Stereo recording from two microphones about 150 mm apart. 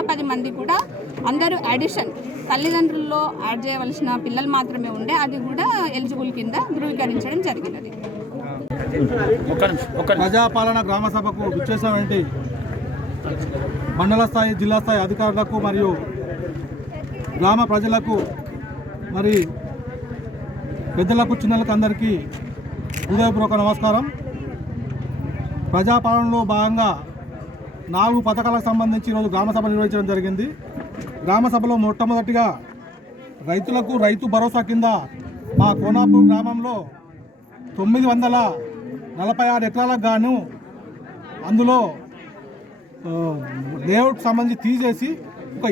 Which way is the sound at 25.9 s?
50° right (ahead or behind).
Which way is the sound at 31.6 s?
45° right (ahead or behind).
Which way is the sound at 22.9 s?
55° right (ahead or behind).